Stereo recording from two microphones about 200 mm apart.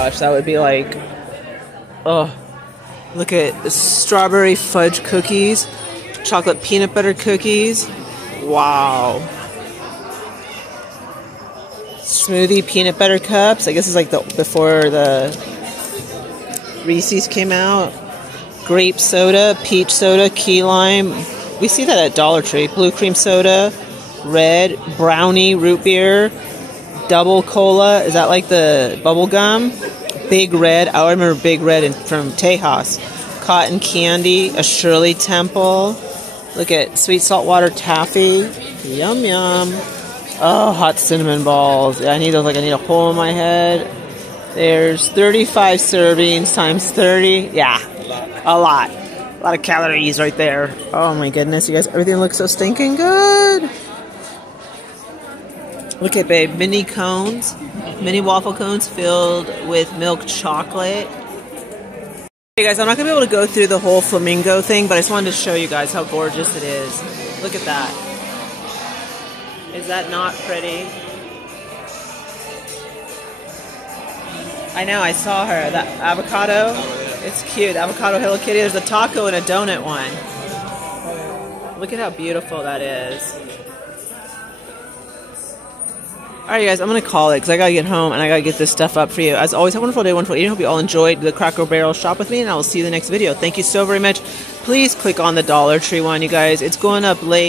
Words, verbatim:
Gosh, that would be like, oh, look at strawberry fudge cookies, chocolate peanut butter cookies. Wow. Smoothie peanut butter cups. I guess it's like the before the Reese's came out. Grape soda, peach soda, key lime. We see that at Dollar Tree. Blue cream soda, red, brownie, root beer, double cola. Is that like the bubble gum? Big Red. I remember Big Red in, from Tejas. Cotton candy, a Shirley Temple. Look at sweet saltwater taffy. Yum yum. Oh, hot cinnamon balls. I need those like I need a hole in my head. There's thirty-five servings times thirty. Yeah, a lot. A lot of calories right there. Oh my goodness, you guys, everything looks so stinking good. Look at, babe, mini cones. Mini waffle cones filled with milk chocolate. Hey guys, I'm not going to be able to go through the whole flamingo thing, but I just wanted to show you guys how gorgeous it is. Look at that. Is that not pretty? I know, I saw her. That avocado. It's cute. Avocado Hello Kitty. There's a taco and a donut one. Look at how beautiful that is. Alright guys, I'm going to call it because I got to get home and I got to get this stuff up for you. As always, have a wonderful day, wonderful eating. Hope you all enjoyed the Cracker Barrel shop with me, and I will see you in the next video. Thank you so very much. Please click on the Dollar Tree one, you guys. It's going up late.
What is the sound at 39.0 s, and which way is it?
Speech, 25° left (ahead or behind).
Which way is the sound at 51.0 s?
20° left (ahead or behind).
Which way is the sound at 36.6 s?
5° left (ahead or behind).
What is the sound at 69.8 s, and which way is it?
Speech, centre (ahead or behind).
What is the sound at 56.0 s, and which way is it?
Speech, 25° left (ahead or behind).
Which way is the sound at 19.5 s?
Centre (ahead or behind).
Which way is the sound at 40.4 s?
10° left (ahead or behind).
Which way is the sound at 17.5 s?
50° right (ahead or behind).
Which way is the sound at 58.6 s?
Centre (ahead or behind).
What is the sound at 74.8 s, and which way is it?
Speech, 5° left (ahead or behind).